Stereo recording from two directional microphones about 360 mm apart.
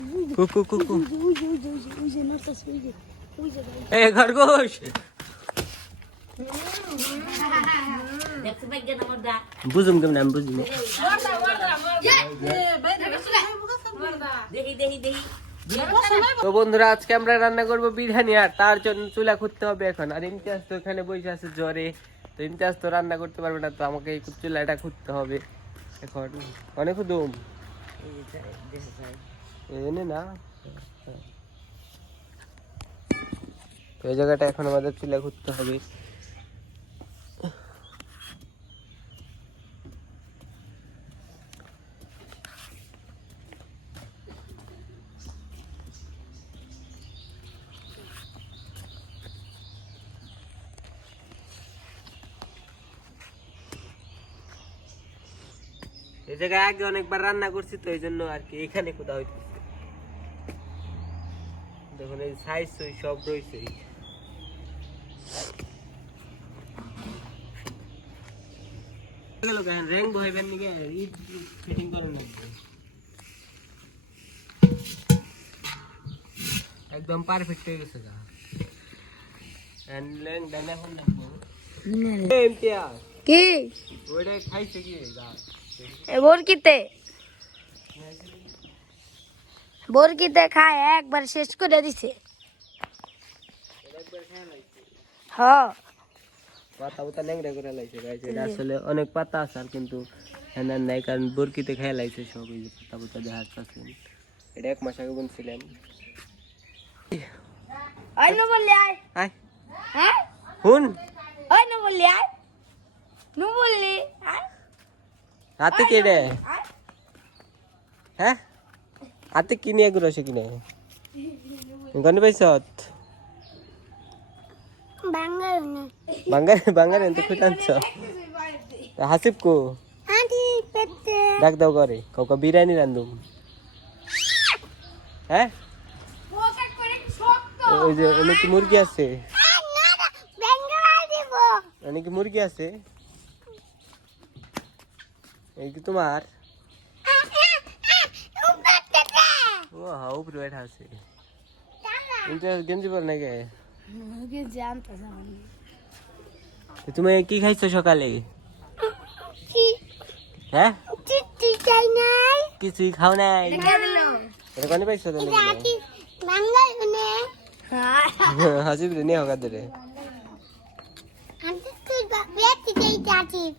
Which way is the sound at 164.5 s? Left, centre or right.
Centre.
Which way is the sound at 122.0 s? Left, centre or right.
Centre.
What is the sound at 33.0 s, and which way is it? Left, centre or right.
Horse, right.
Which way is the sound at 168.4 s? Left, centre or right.
Centre.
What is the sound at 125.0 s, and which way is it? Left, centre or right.
A child's voice, centre.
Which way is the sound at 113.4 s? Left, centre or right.
Centre.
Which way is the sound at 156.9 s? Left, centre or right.
Centre.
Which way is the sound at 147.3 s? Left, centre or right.
Centre.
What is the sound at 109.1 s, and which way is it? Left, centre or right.
A child's voice, centre.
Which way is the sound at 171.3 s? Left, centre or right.
Centre.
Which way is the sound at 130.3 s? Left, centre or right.
Centre.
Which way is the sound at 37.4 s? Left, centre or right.
Centre.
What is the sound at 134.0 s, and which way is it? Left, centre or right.
Cat, centre.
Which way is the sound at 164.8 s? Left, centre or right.
Centre.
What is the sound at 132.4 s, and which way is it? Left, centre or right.
Speech, right.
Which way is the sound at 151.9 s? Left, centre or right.
Centre.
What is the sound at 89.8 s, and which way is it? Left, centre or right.
A woman's voice, centre.